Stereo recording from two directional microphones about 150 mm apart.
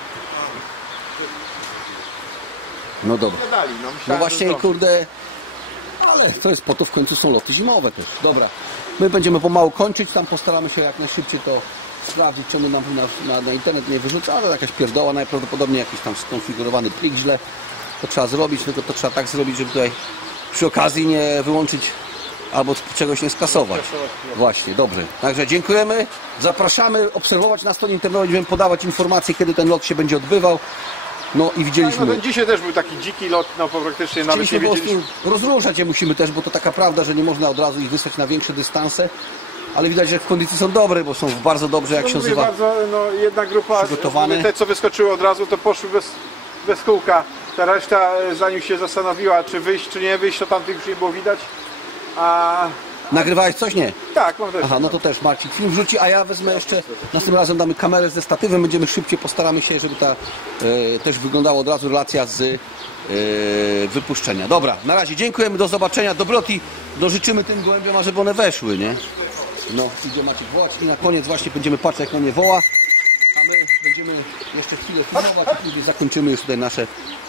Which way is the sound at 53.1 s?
15° right (ahead or behind).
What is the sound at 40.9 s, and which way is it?
A man's voice, 5° left (ahead or behind).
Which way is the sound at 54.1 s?
Centre (ahead or behind).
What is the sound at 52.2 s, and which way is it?
Speech, centre (ahead or behind).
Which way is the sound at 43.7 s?
5° left (ahead or behind).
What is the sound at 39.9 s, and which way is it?
Speech, 15° right (ahead or behind).